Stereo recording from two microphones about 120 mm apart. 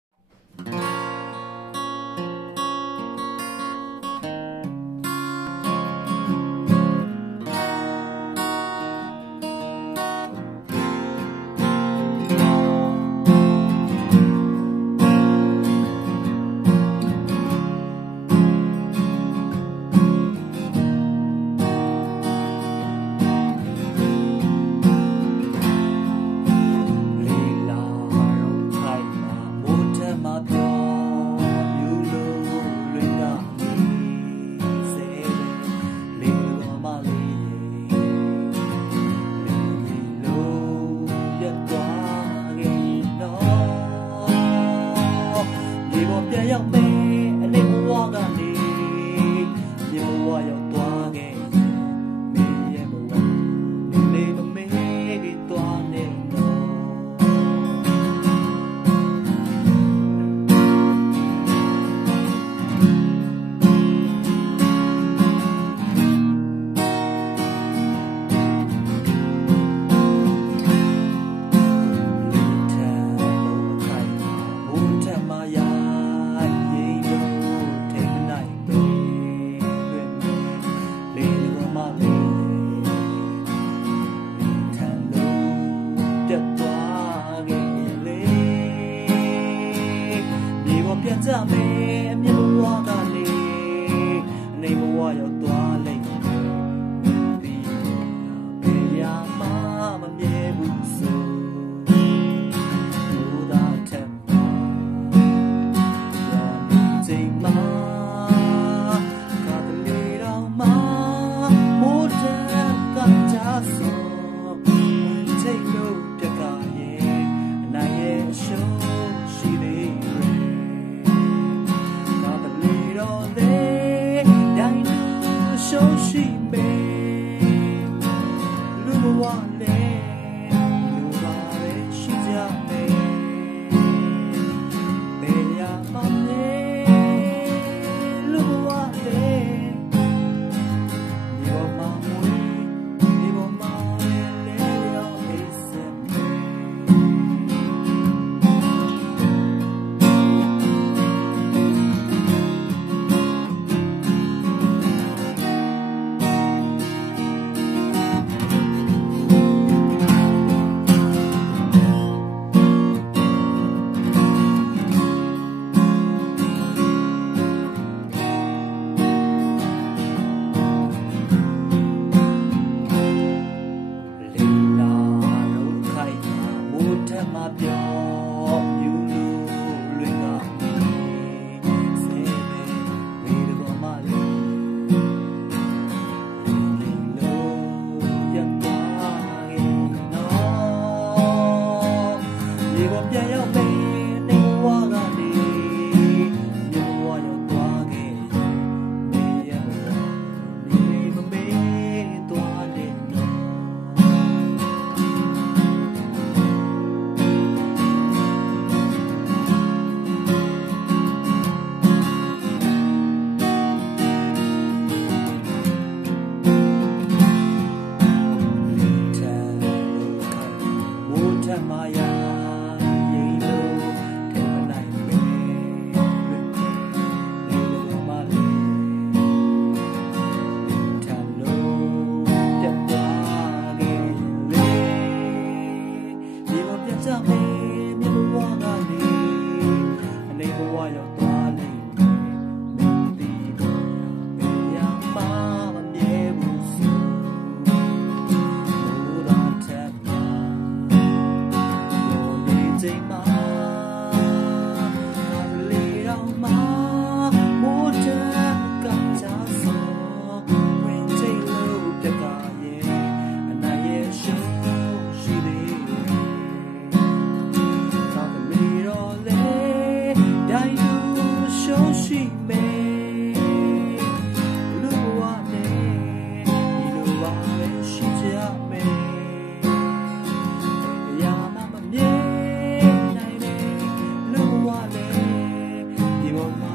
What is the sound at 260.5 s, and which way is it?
Music, 40° right (ahead or behind).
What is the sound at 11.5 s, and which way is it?
Music, 30° right (ahead or behind).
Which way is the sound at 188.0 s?
45° right (ahead or behind).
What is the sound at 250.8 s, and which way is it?
Music, 30° right (ahead or behind).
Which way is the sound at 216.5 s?
30° right (ahead or behind).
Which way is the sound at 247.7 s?
50° right (ahead or behind).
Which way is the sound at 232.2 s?
30° right (ahead or behind).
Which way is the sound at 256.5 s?
45° right (ahead or behind).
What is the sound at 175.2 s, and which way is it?
Music, 35° right (ahead or behind).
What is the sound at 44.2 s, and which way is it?
Music, 45° right (ahead or behind).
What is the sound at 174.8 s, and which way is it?
Music, 10° right (ahead or behind).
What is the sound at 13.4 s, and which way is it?
Music, 35° right (ahead or behind).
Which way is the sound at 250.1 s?
50° right (ahead or behind).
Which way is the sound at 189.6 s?
40° right (ahead or behind).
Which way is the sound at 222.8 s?
40° right (ahead or behind).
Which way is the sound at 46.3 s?
15° right (ahead or behind).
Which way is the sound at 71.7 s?
30° right (ahead or behind).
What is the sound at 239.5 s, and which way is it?
Music, 25° right (ahead or behind).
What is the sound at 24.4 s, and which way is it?
Music, 35° right (ahead or behind).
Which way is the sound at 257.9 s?
45° right (ahead or behind).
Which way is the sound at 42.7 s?
40° right (ahead or behind).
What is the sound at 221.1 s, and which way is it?
Music, 45° right (ahead or behind).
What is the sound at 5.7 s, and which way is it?
Music, 30° right (ahead or behind).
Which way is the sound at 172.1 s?
30° right (ahead or behind).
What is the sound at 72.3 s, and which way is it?
Music, 45° right (ahead or behind).